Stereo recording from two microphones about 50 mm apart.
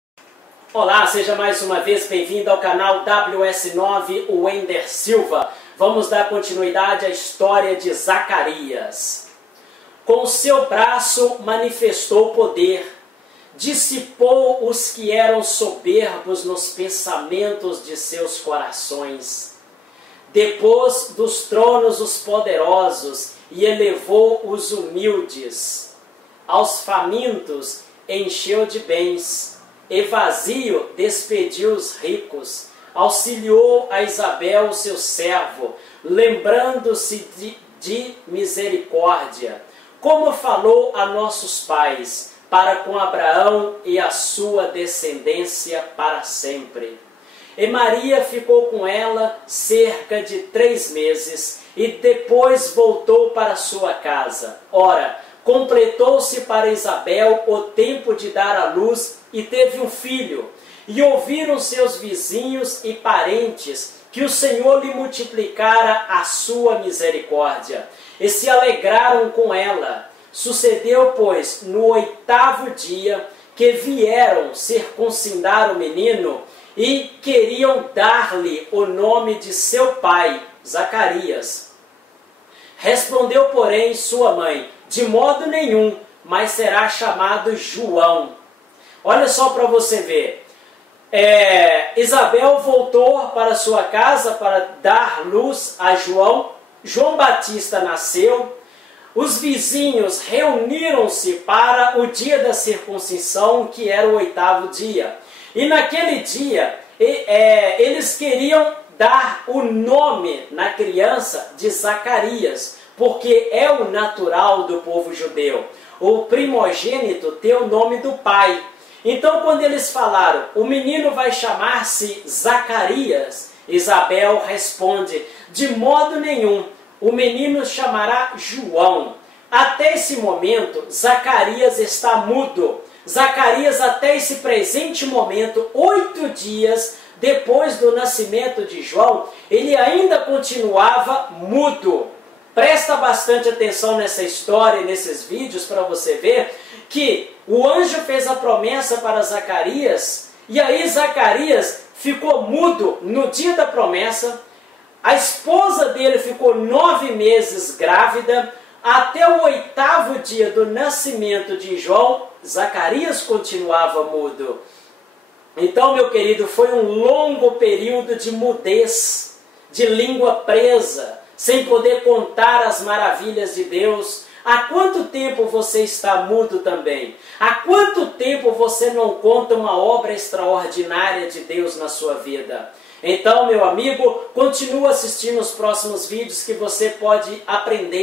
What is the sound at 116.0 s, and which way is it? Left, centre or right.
Speech, centre.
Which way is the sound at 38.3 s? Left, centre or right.
Centre.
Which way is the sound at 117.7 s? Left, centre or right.
Centre.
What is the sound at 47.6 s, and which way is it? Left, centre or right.
Speech, centre.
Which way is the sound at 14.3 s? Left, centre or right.
Centre.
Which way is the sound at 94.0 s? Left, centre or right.
Centre.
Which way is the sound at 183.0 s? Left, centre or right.
Centre.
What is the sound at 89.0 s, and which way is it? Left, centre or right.
Speech, centre.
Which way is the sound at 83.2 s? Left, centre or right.
Centre.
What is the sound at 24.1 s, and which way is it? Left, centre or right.
Speech, centre.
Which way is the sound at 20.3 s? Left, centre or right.
Centre.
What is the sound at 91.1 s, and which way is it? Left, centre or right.
Speech, centre.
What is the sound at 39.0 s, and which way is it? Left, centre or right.
Speech, centre.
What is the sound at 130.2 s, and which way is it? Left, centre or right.
A woman's voice, centre.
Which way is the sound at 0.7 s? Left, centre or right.
Centre.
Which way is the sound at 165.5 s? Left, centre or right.
Centre.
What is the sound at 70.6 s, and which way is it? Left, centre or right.
Speech, centre.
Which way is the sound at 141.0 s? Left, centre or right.
Centre.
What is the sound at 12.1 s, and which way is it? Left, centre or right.
Speech, centre.